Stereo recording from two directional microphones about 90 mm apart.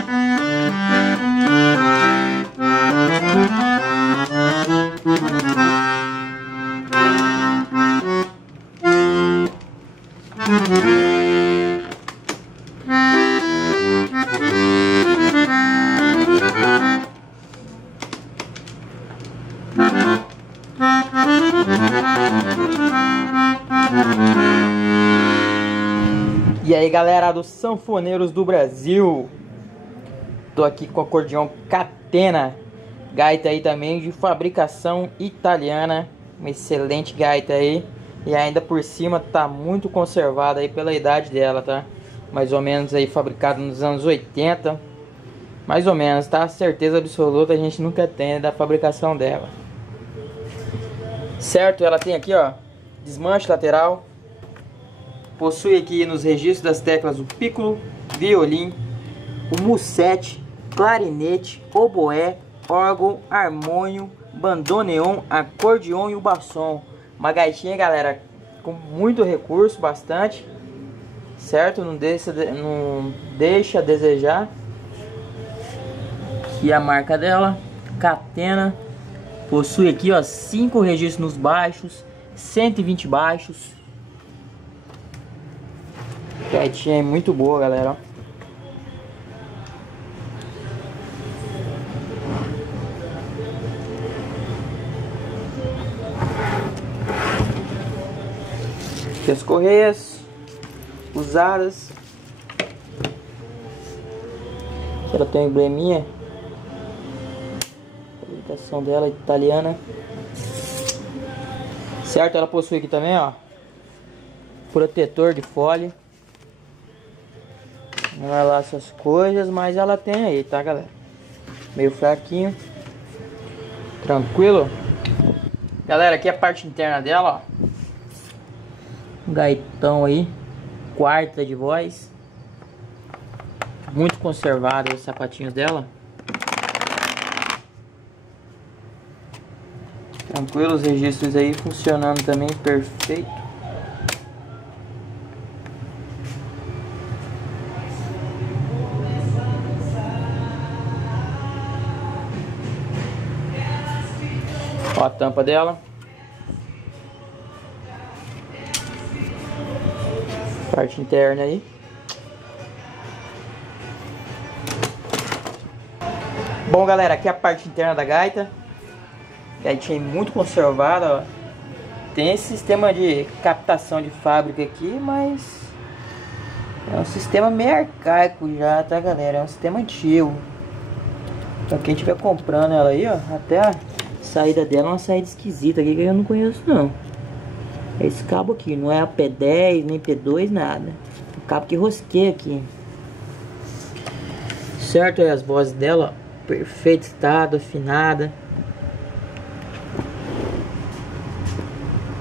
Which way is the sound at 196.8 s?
20° right (ahead or behind).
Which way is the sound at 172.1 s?
15° right (ahead or behind).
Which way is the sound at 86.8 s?
15° right (ahead or behind).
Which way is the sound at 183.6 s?
Centre (ahead or behind).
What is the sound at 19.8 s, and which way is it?
Music, 5° left (ahead or behind).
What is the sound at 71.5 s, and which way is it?
Speech, 10° right (ahead or behind).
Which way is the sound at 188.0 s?
25° right (ahead or behind).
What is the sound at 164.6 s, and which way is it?
Music, 5° left (ahead or behind).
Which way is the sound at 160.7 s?
25° right (ahead or behind).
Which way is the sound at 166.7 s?
5° right (ahead or behind).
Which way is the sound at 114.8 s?
35° right (ahead or behind).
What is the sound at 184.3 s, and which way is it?
Speech, 20° right (ahead or behind).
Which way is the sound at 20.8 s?
Centre (ahead or behind).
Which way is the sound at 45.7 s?
10° right (ahead or behind).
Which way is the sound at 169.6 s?
Centre (ahead or behind).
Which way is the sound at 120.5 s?
15° right (ahead or behind).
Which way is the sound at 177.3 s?
10° right (ahead or behind).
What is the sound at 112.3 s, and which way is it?
Speech, 45° right (ahead or behind).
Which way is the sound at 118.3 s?
45° right (ahead or behind).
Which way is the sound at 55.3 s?
5° right (ahead or behind).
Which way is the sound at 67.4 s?
5° right (ahead or behind).